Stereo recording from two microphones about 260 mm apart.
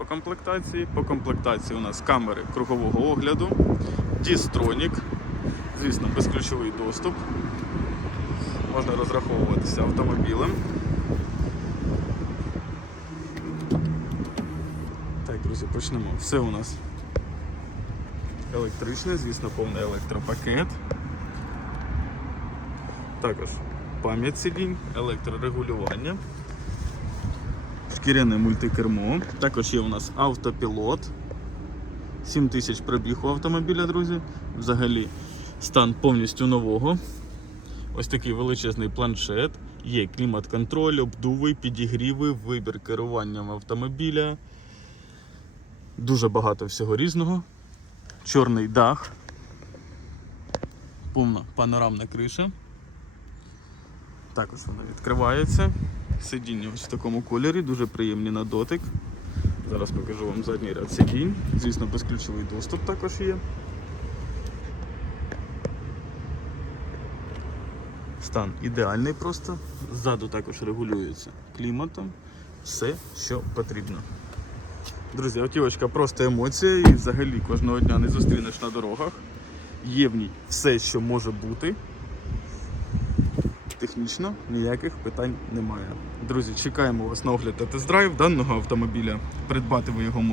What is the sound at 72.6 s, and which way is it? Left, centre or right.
Speech, centre.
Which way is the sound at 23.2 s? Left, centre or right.
Centre.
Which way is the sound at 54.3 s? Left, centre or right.
Centre.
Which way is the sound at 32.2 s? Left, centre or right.
Centre.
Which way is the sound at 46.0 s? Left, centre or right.
Centre.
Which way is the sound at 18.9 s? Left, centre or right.
Centre.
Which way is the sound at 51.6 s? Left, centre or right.
Left.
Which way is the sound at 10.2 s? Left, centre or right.
Centre.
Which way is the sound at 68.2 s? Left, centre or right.
Centre.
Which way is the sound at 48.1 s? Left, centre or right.
Centre.